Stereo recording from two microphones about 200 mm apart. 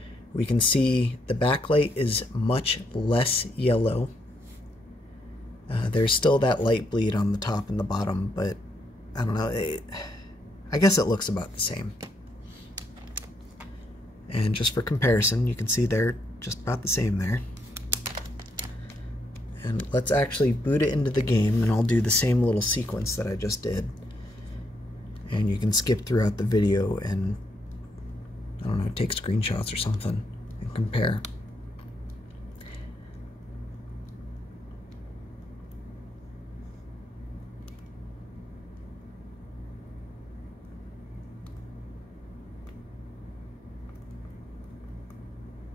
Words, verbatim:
We can see the backlight is much less yellow. Uh, there's still that light bleed on the top and the bottom, but I don't know. It, I guess it looks about the same. And just for comparison, you can see they're just about the same there. And let's actually boot it into the game, and I'll do the same little sequence that I just did. And you can skip throughout the video and, I don't know, take screenshots or something and compare.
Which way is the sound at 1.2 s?
25° left (ahead or behind).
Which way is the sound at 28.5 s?
25° left (ahead or behind).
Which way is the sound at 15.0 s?
10° left (ahead or behind).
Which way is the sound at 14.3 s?
30° left (ahead or behind).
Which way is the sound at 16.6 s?
15° left (ahead or behind).